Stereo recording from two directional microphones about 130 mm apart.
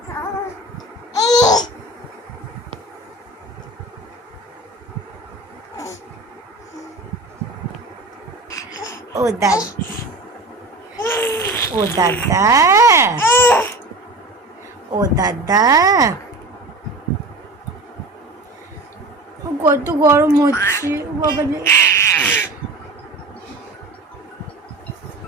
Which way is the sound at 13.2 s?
15° left (ahead or behind).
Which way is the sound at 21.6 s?
20° left (ahead or behind).